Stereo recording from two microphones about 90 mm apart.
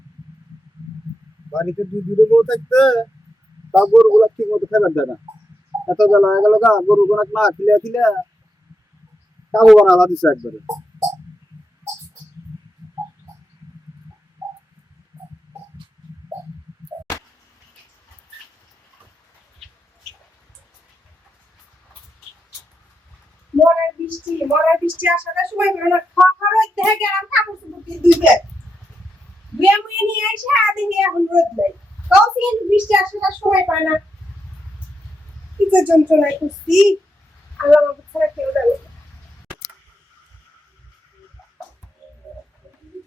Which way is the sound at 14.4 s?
30° right (ahead or behind).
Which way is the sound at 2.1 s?
5° left (ahead or behind).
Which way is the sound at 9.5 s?
5° left (ahead or behind).